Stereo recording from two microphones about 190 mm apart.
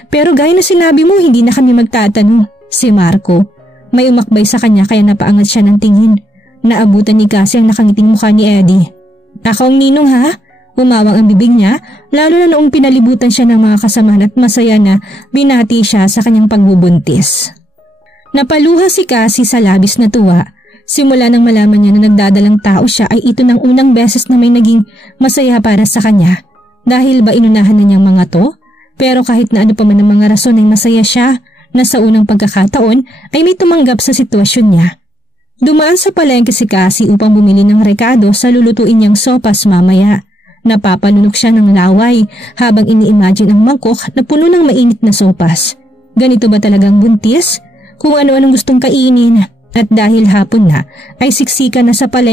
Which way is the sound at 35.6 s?
65° left (ahead or behind).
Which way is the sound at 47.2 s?
65° left (ahead or behind).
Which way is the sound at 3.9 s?
65° left (ahead or behind).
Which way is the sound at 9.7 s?
65° left (ahead or behind).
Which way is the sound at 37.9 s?
65° left (ahead or behind).